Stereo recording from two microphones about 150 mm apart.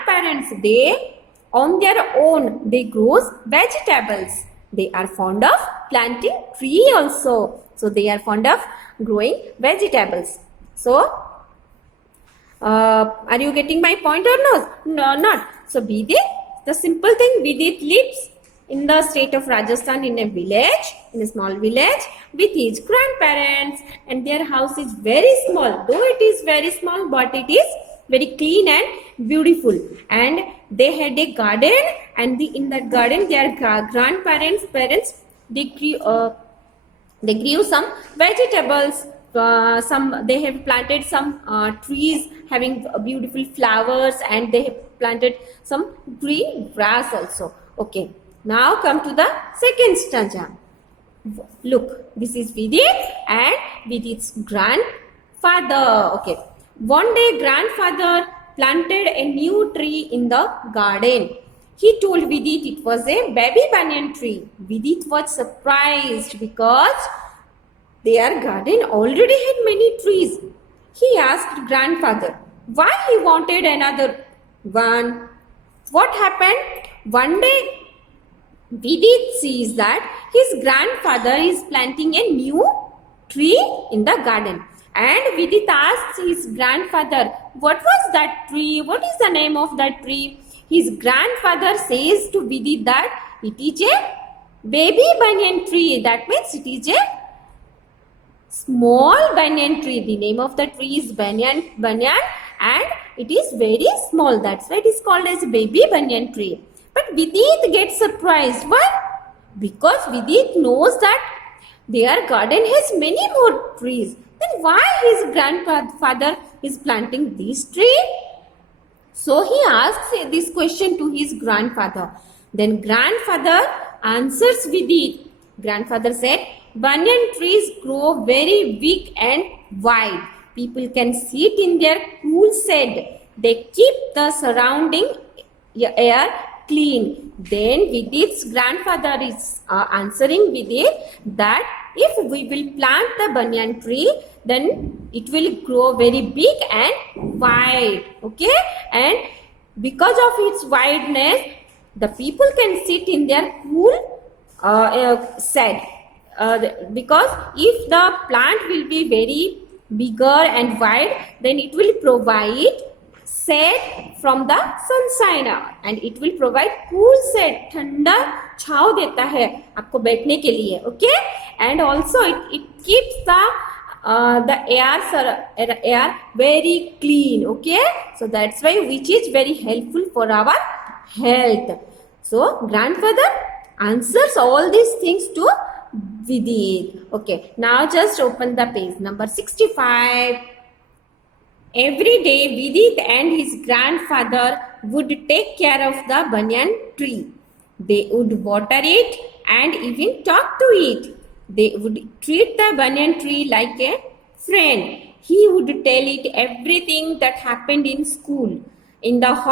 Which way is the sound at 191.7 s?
35° left (ahead or behind).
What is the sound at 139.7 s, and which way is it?
A woman's voice, 25° left (ahead or behind).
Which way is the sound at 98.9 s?
30° left (ahead or behind).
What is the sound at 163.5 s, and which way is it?
A woman's voice, 30° left (ahead or behind).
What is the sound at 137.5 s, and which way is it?
A woman's voice, 30° left (ahead or behind).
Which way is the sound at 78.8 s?
35° left (ahead or behind).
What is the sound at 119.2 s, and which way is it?
A woman's voice, 35° left (ahead or behind).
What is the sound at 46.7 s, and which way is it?
A woman's voice, 30° left (ahead or behind).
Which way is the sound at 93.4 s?
30° left (ahead or behind).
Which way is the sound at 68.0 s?
40° left (ahead or behind).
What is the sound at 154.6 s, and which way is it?
A woman's voice, 30° left (ahead or behind).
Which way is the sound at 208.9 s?
35° left (ahead or behind).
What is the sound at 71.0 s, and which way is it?
A woman's voice, 35° left (ahead or behind).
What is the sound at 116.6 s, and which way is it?
A woman's voice, 30° left (ahead or behind).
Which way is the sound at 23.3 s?
45° left (ahead or behind).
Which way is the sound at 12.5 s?
30° left (ahead or behind).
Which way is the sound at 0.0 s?
35° left (ahead or behind).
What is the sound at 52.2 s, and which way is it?
A woman's voice, 30° left (ahead or behind).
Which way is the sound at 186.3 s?
35° left (ahead or behind).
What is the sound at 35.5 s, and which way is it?
A woman's voice, 30° left (ahead or behind).